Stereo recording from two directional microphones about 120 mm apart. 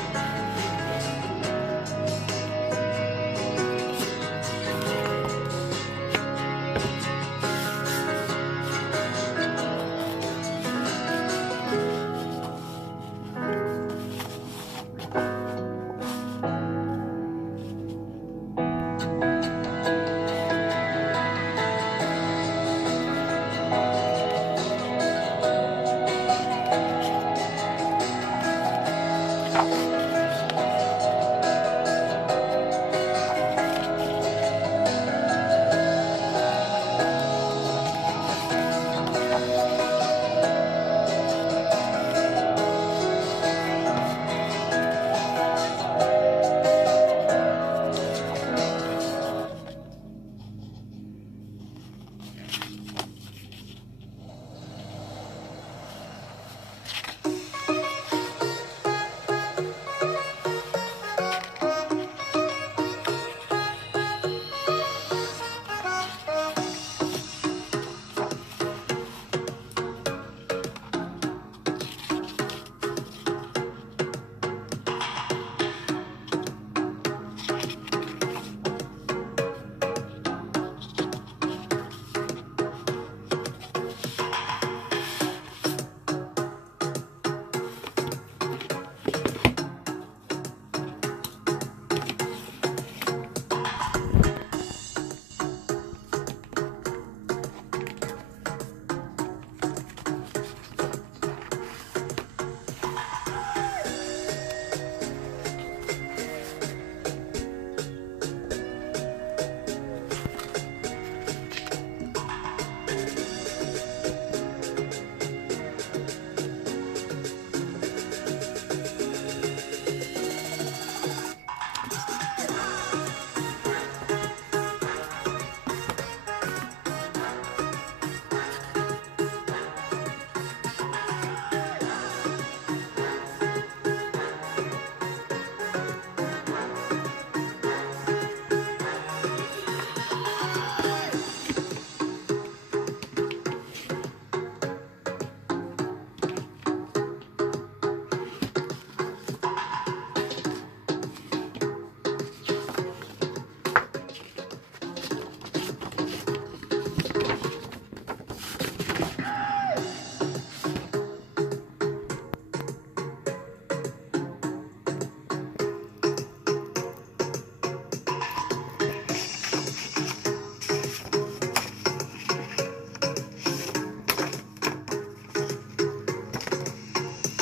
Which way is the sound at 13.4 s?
20° left (ahead or behind).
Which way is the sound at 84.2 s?
20° right (ahead or behind).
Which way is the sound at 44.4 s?
Centre (ahead or behind).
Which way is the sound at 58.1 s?
Centre (ahead or behind).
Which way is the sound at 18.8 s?
5° left (ahead or behind).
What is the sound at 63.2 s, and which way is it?
Music, 15° right (ahead or behind).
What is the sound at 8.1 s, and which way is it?
Music, 5° left (ahead or behind).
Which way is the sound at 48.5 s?
Centre (ahead or behind).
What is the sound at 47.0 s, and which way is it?
Music, 10° right (ahead or behind).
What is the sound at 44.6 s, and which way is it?
Music, 25° right (ahead or behind).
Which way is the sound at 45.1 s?
Centre (ahead or behind).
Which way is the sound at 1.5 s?
15° left (ahead or behind).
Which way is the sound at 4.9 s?
10° left (ahead or behind).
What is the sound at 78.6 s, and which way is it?
Music, 20° right (ahead or behind).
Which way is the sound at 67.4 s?
Centre (ahead or behind).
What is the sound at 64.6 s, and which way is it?
Music, centre (ahead or behind).